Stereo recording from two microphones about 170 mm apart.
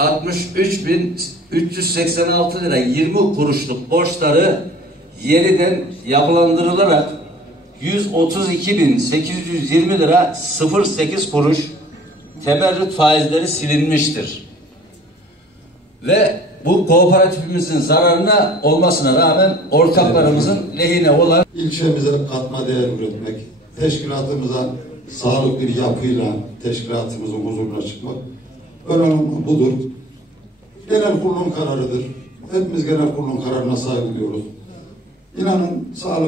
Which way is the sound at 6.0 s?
40° right (ahead or behind).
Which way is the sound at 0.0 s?
65° right (ahead or behind).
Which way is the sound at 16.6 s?
60° left (ahead or behind).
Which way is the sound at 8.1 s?
25° right (ahead or behind).